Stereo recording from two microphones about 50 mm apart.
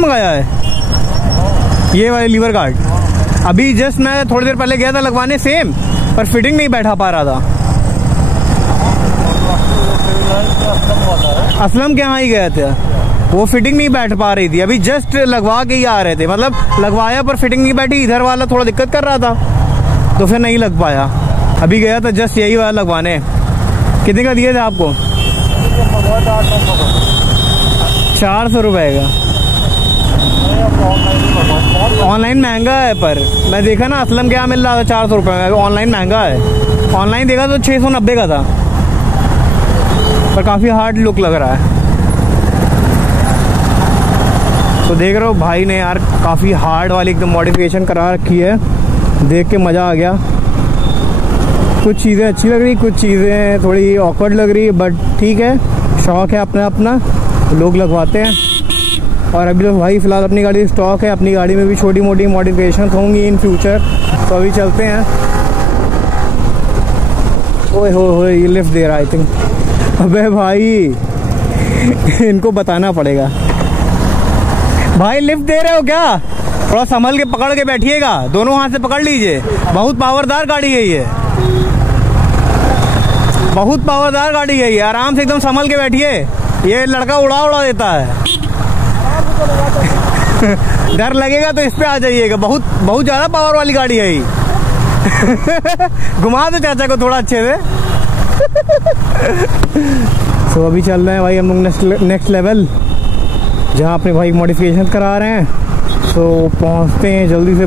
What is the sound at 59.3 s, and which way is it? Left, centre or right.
Speech, left.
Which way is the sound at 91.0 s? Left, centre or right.
Left.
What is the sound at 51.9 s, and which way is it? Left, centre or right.
Speech, left.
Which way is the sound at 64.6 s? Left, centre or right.
Left.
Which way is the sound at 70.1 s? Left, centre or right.
Left.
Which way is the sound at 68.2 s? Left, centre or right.
Left.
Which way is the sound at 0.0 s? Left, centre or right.
Left.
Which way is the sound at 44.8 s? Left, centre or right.
Left.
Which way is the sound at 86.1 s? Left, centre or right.
Left.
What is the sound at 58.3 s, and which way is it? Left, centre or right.
Vehicle, right.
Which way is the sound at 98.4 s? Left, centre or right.
Left.